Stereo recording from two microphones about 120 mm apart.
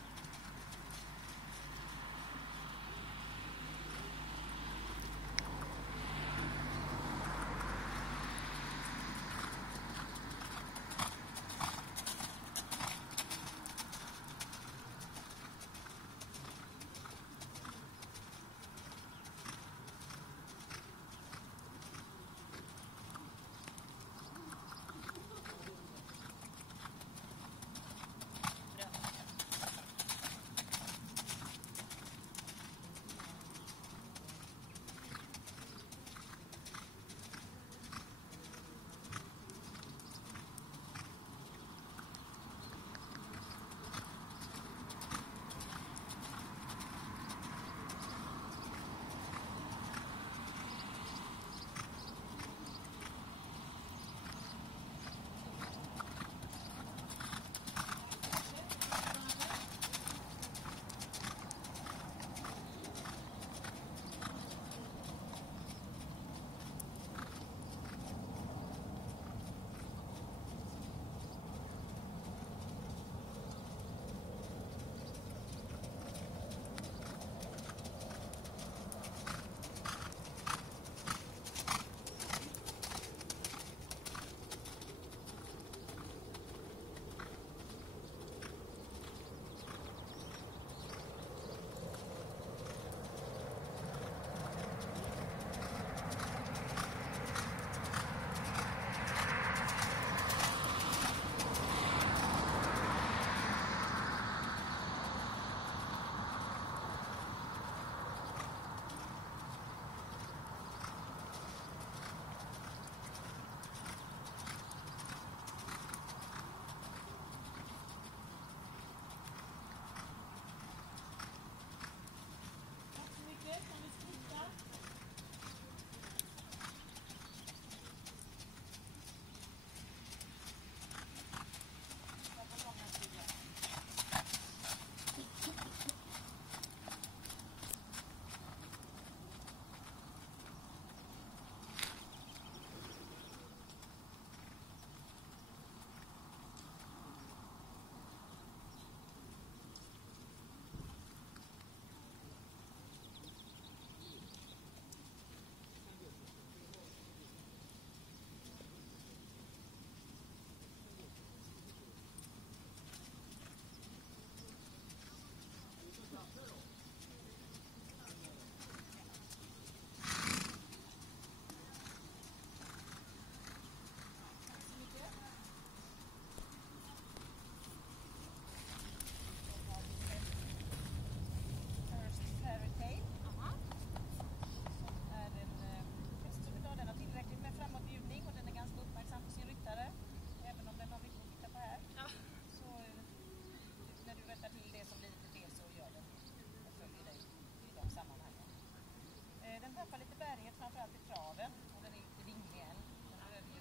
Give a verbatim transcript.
Den tappar lite bärighet, framförallt i traven, och den är lite vinglig än. Den rör ju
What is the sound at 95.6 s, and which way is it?
Clip-clop, 5° left (ahead or behind).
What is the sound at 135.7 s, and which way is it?
Horse, 5° left (ahead or behind).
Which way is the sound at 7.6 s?
Centre (ahead or behind).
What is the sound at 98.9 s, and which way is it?
Horse, centre (ahead or behind).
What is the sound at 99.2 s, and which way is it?
Clip-clop, 20° right (ahead or behind).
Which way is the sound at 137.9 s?
10° left (ahead or behind).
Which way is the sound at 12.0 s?
10° left (ahead or behind).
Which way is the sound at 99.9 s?
30° right (ahead or behind).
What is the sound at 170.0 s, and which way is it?
Neigh, centre (ahead or behind).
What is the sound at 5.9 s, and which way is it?
Vehicle, 50° right (ahead or behind).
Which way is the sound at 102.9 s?
Centre (ahead or behind).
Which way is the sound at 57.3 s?
5° left (ahead or behind).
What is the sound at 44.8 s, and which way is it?
Clip-clop, 10° left (ahead or behind).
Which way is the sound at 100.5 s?
45° right (ahead or behind).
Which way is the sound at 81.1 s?
Centre (ahead or behind).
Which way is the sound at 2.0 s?
45° right (ahead or behind).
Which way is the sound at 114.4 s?
Centre (ahead or behind).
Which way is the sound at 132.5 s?
Centre (ahead or behind).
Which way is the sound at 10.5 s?
15° left (ahead or behind).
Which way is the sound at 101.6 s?
55° right (ahead or behind).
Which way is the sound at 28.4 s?
10° left (ahead or behind).